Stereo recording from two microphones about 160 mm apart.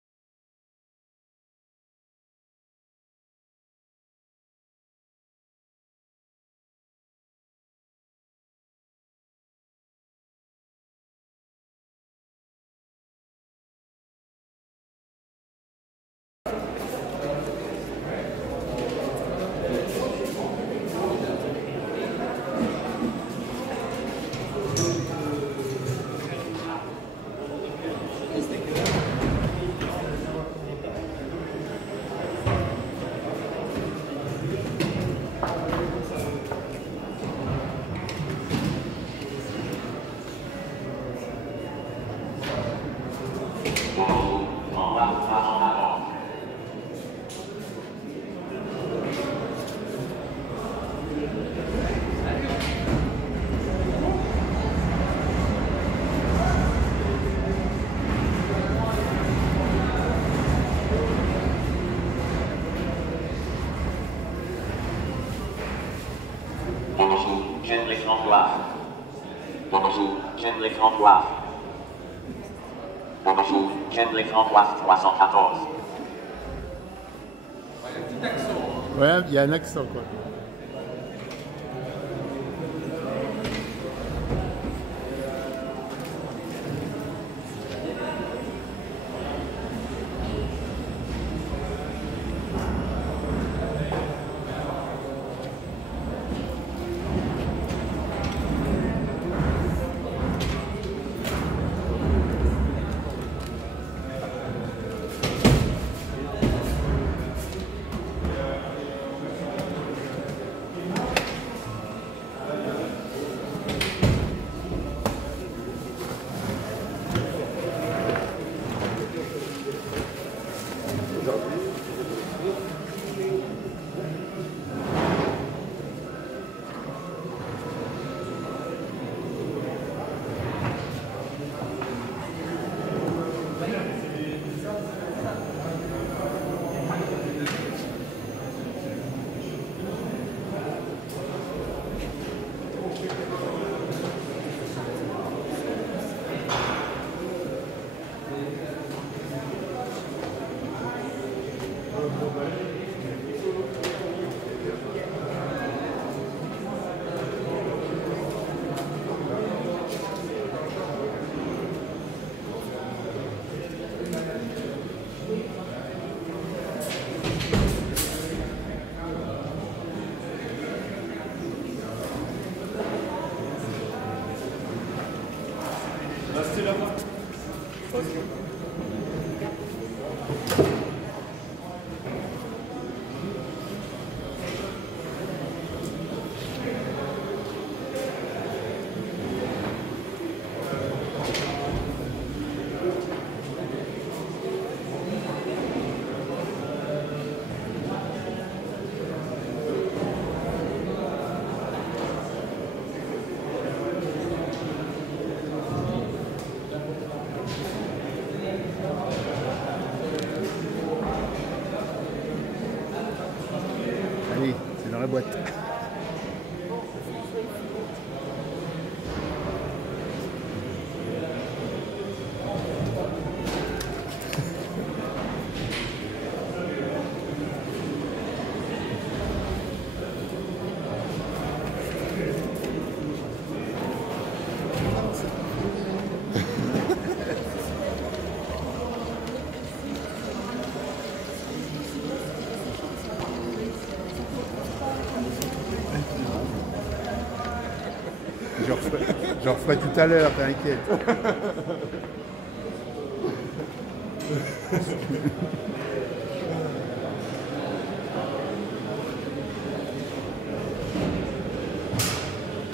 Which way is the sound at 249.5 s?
15° left (ahead or behind).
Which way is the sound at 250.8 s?
5° right (ahead or behind).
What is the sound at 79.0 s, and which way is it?
A man's voice, 30° right (ahead or behind).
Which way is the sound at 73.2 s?
20° left (ahead or behind).